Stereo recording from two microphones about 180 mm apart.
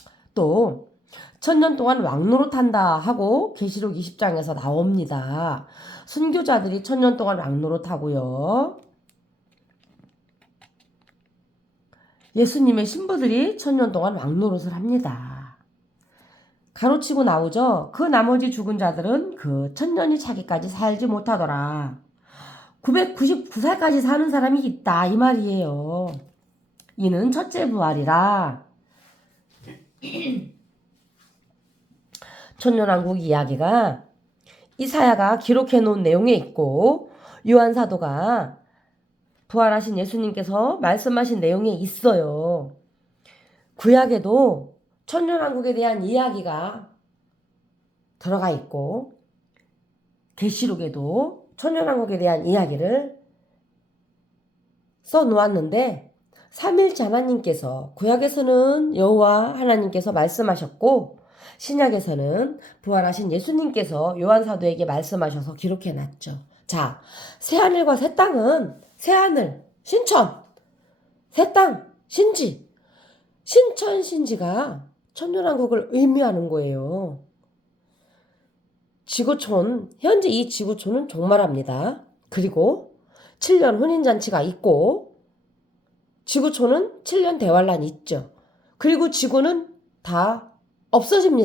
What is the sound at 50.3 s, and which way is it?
A woman's voice, 10° left (ahead or behind).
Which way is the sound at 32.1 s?
5° left (ahead or behind).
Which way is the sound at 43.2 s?
5° left (ahead or behind).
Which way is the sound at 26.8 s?
10° left (ahead or behind).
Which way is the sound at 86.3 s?
25° left (ahead or behind).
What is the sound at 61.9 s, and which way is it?
A woman's voice, 35° left (ahead or behind).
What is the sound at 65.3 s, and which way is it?
A woman's voice, 20° left (ahead or behind).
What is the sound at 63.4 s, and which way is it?
A woman's voice, 20° left (ahead or behind).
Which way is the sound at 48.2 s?
15° left (ahead or behind).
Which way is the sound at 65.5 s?
40° left (ahead or behind).